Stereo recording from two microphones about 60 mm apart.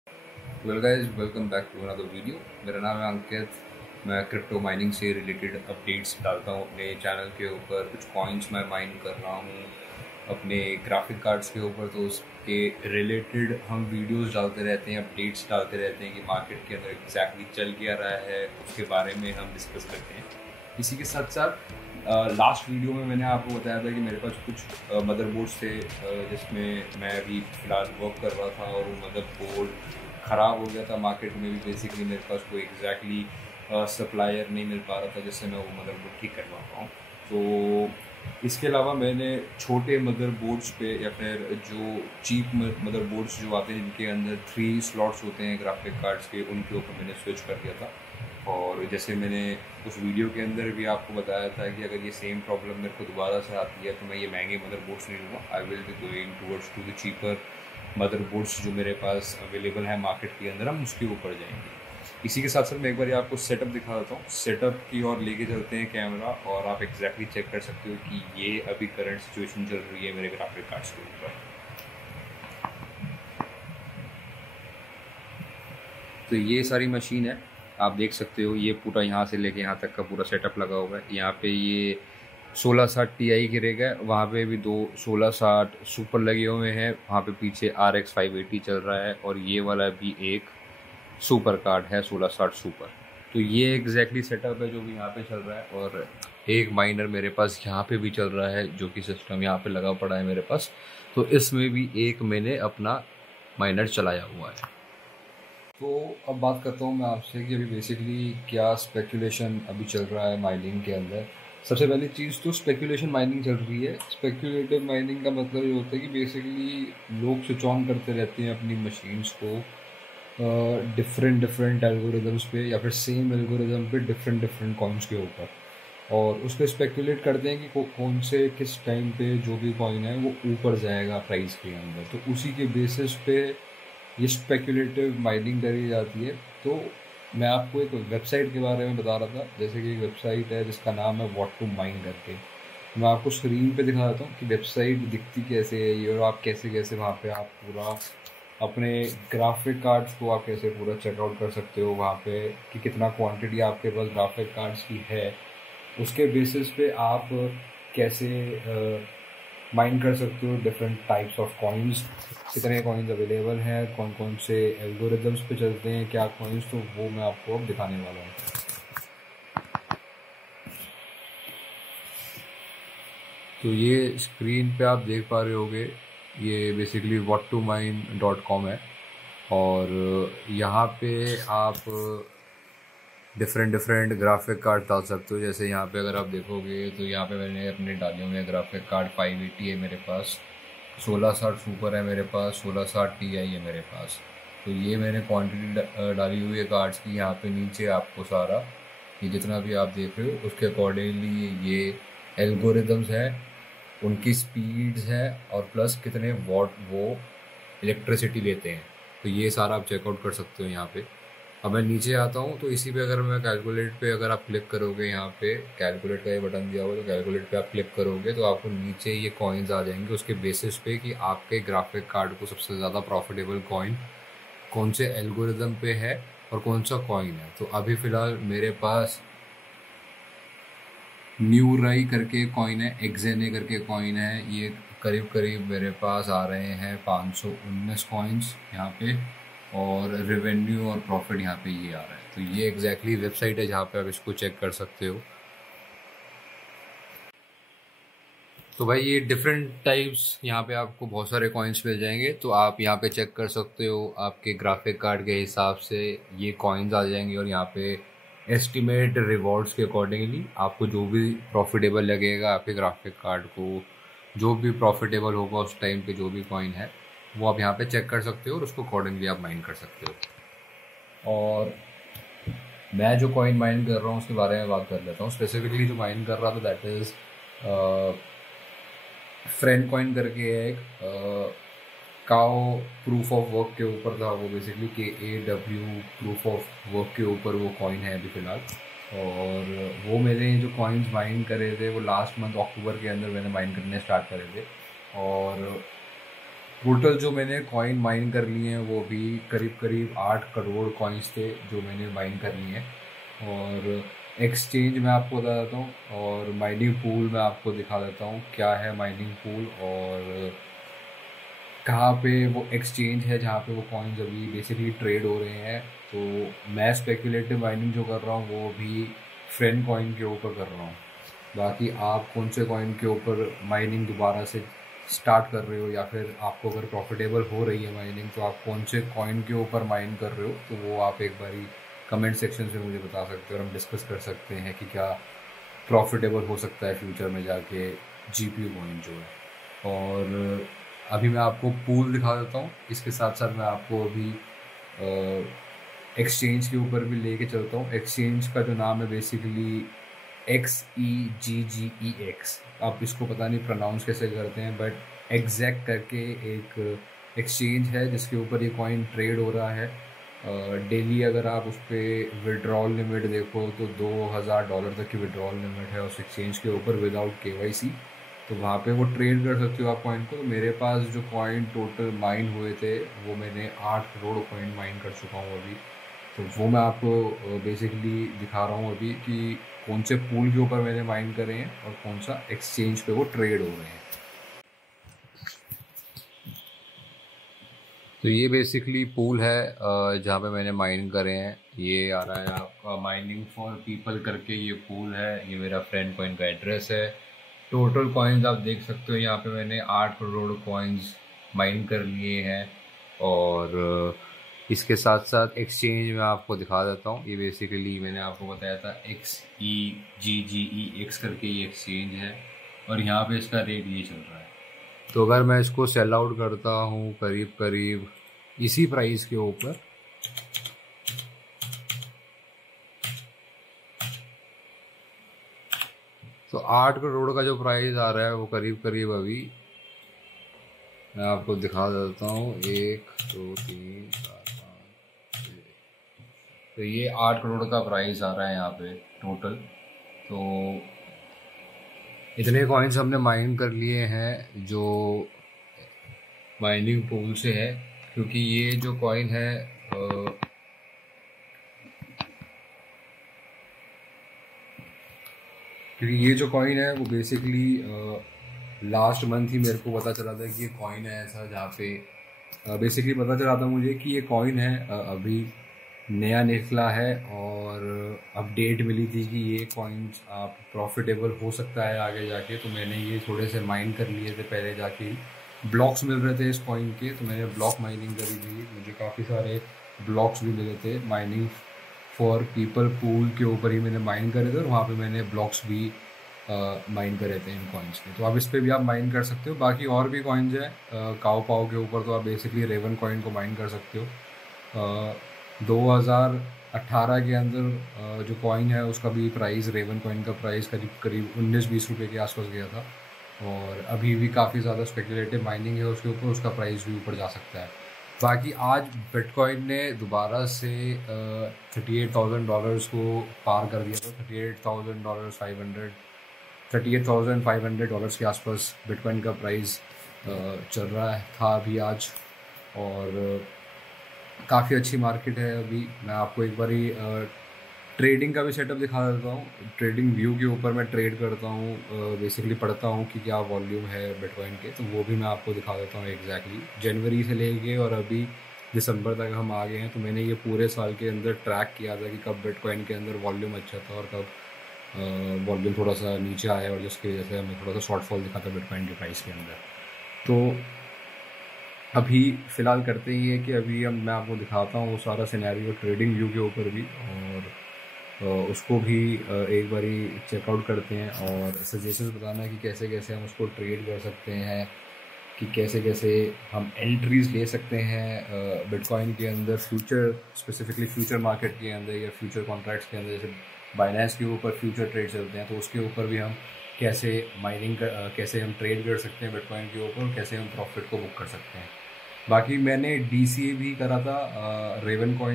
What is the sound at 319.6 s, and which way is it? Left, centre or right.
Speech, centre.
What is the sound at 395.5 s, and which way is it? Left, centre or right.
Speech, centre.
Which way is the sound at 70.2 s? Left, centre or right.
Centre.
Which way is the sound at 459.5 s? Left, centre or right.
Centre.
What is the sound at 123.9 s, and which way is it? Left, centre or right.
Speech, centre.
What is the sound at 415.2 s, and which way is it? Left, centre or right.
Speech, left.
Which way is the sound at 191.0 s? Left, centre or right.
Centre.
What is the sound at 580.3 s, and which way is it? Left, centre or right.
Speech, centre.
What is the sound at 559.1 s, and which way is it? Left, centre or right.
Speech, left.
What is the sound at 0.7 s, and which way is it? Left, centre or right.
Speech, centre.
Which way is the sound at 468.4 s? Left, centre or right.
Centre.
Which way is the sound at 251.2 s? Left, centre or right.
Centre.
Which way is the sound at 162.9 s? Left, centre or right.
Left.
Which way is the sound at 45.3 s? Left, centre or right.
Centre.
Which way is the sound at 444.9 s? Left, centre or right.
Left.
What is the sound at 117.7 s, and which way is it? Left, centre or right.
Speech, centre.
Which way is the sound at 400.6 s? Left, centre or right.
Centre.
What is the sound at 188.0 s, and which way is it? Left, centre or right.
A man's voice, centre.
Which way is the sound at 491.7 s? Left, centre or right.
Centre.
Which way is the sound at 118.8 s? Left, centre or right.
Centre.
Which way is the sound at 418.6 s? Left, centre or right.
Left.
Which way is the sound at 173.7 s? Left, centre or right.
Left.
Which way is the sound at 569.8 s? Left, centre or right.
Centre.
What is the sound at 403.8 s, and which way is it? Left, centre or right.
Speech, left.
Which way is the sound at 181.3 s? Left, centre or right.
Centre.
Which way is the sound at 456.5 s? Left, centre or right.
Left.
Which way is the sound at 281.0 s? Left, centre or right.
Left.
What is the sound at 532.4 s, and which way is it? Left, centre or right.
Speech, centre.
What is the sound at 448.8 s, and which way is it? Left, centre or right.
Speech, centre.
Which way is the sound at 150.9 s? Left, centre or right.
Centre.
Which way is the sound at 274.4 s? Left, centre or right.
Left.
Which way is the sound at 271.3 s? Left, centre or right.
Centre.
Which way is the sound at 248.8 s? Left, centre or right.
Centre.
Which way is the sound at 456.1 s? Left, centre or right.
Left.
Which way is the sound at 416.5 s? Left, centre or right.
Left.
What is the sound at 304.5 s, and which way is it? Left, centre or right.
Speech, left.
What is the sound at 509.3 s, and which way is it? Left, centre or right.
Speech, centre.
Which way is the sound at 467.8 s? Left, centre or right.
Centre.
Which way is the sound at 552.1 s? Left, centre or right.
Left.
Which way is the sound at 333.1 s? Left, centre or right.
Centre.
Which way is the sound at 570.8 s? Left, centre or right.
Left.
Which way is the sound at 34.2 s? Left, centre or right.
Centre.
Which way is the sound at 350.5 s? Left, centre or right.
Centre.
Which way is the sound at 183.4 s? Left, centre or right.
Centre.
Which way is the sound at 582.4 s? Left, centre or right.
Centre.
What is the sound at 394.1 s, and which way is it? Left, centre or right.
Speech, centre.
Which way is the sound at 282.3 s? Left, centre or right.
Left.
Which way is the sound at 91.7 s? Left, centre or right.
Left.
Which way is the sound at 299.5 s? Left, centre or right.
Centre.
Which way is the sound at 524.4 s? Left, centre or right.
Centre.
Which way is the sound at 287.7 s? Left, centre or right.
Left.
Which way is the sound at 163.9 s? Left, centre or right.
Centre.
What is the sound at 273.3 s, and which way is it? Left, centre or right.
Speech, left.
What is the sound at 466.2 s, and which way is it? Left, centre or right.
Speech, left.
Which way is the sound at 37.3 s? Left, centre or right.
Centre.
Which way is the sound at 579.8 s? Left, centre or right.
Centre.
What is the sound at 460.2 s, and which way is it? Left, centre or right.
Speech, centre.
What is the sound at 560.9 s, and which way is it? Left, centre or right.
Speech, left.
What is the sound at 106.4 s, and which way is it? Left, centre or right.
Speech, centre.